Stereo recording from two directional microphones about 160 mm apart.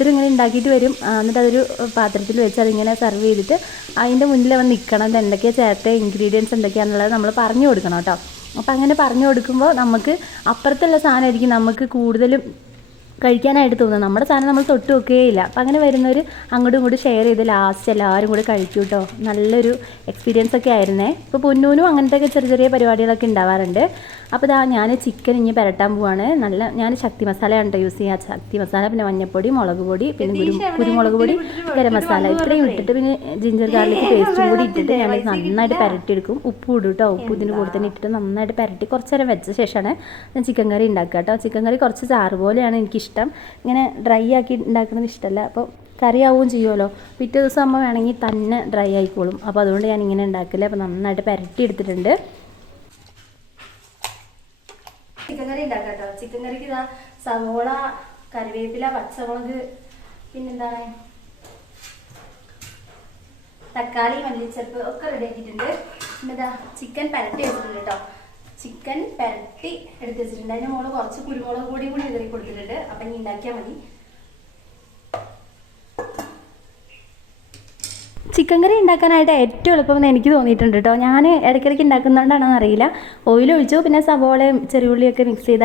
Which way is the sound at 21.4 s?
35° left (ahead or behind).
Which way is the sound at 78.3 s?
45° left (ahead or behind).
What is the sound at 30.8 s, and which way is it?
A woman's voice, 30° left (ahead or behind).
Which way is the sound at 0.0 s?
30° left (ahead or behind).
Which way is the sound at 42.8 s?
30° left (ahead or behind).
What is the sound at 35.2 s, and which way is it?
A woman's voice, 35° left (ahead or behind).